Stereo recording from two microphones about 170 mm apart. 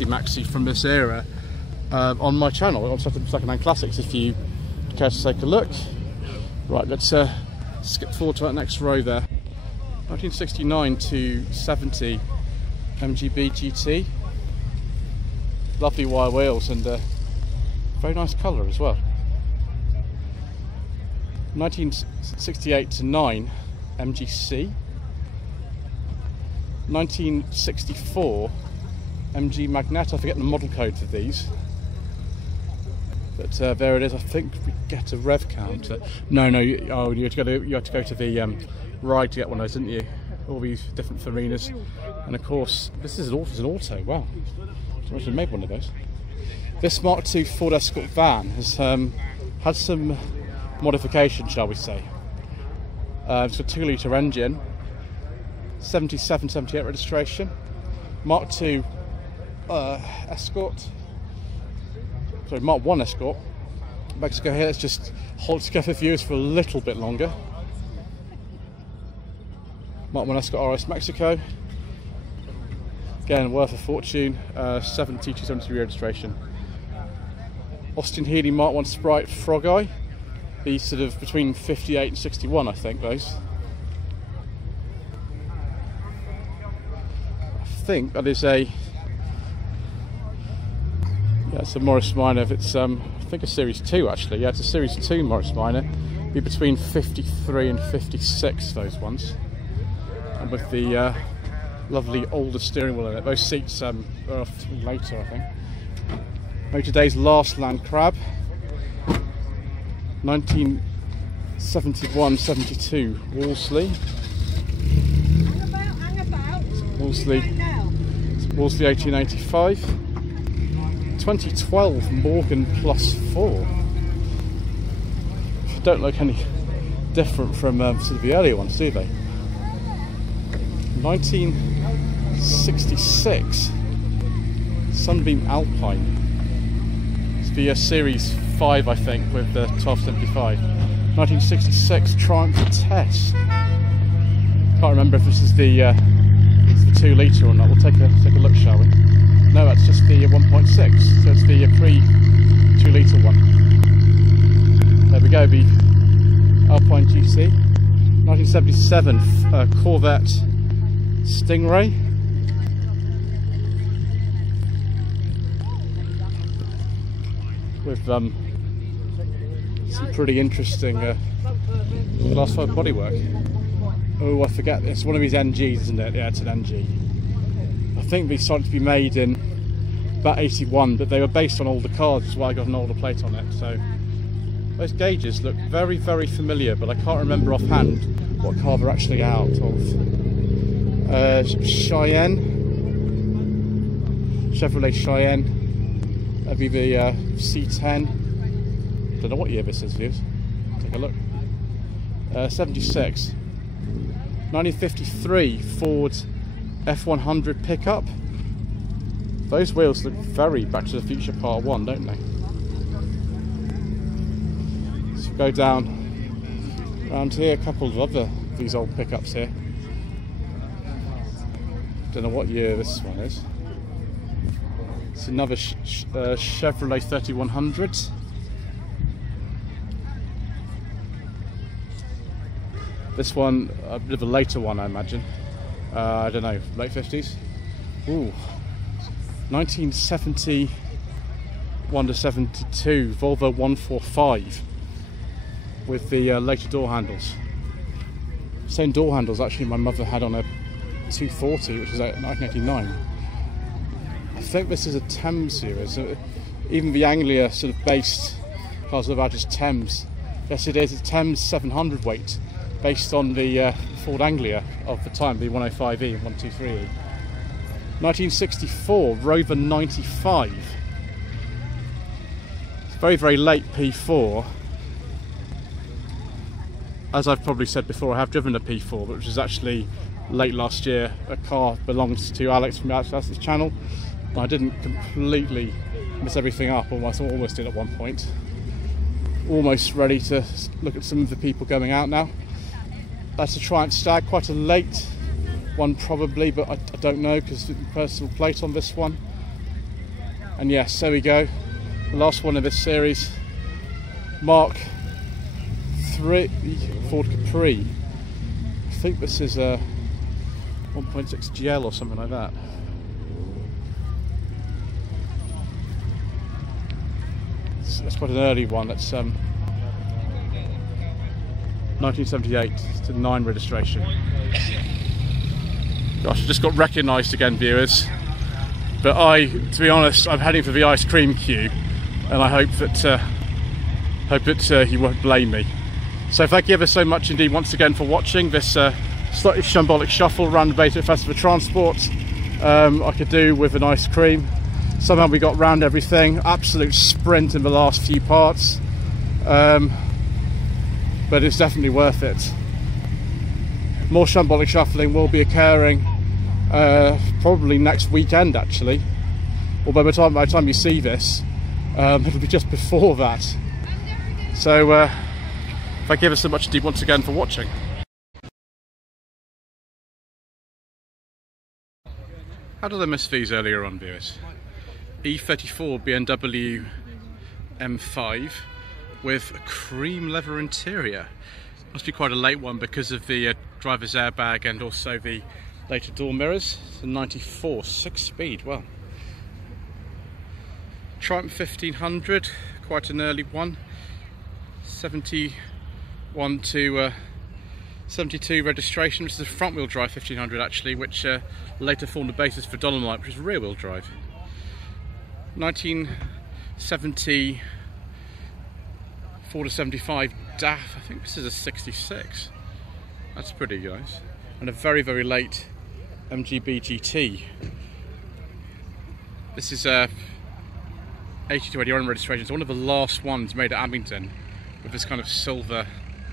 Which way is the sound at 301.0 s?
65° left (ahead or behind).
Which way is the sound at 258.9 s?
20° left (ahead or behind).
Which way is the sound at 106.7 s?
10° left (ahead or behind).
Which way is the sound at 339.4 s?
15° right (ahead or behind).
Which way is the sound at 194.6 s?
20° left (ahead or behind).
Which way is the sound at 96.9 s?
25° left (ahead or behind).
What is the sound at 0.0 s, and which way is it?
Speech, 35° left (ahead or behind).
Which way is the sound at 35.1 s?
30° left (ahead or behind).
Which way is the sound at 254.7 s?
20° left (ahead or behind).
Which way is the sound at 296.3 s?
55° left (ahead or behind).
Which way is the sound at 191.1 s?
30° left (ahead or behind).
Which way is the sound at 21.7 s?
45° left (ahead or behind).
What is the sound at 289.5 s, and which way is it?
Speech, 15° left (ahead or behind).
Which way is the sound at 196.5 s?
75° left (ahead or behind).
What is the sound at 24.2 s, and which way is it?
Speech, 45° left (ahead or behind).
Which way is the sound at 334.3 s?
5° left (ahead or behind).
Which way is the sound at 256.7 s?
65° left (ahead or behind).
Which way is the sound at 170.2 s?
15° left (ahead or behind).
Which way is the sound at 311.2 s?
10° left (ahead or behind).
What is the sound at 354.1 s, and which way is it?
Speech, 15° left (ahead or behind).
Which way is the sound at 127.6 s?
30° left (ahead or behind).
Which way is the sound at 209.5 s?
10° left (ahead or behind).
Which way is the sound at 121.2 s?
10° left (ahead or behind).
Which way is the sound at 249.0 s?
20° left (ahead or behind).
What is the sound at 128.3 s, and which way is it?
Speech, 15° left (ahead or behind).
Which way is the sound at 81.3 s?
40° left (ahead or behind).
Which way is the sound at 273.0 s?
10° left (ahead or behind).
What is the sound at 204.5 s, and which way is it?
Speech, 15° left (ahead or behind).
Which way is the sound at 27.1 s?
45° left (ahead or behind).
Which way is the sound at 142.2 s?
15° left (ahead or behind).